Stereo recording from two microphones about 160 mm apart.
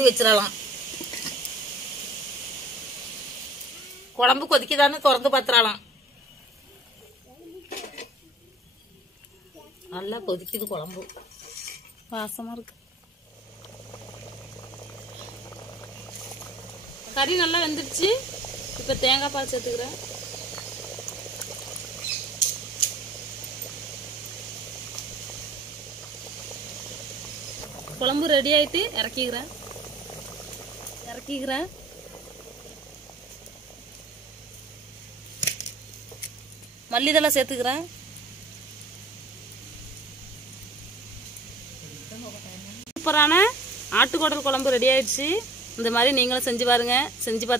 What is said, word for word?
வச்சிடலாம். குழம்பு கொதிக்குதான்னு திறந்து பார்த்துடலாம். நல்லா கொதிக்குது குழம்பு, வாசமா இருக்கு. கறி நல்லா வெந்துடுச்சு. இப்ப தேங்காய் பால் சேர்த்துக்கிறேன். குழம்பு ரெடி ஆயிட்டு இறக்கிக்கிறேன் இறக்கிக்கிறேன் மல்லிதழை சேர்த்துக்கிறேன். சூப்பரான ஆட்டுக்குடல் குழம்பு ரெடி ஆயிடுச்சு. இந்த மாதிரி நீங்களும் செஞ்சு பாருங்க. செஞ்சு பார்த்து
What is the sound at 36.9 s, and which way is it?
A woman's voice, 10° right (ahead or behind).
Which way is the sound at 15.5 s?
20° left (ahead or behind).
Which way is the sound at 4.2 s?
5° left (ahead or behind).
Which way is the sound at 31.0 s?
5° left (ahead or behind).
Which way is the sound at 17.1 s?
30° left (ahead or behind).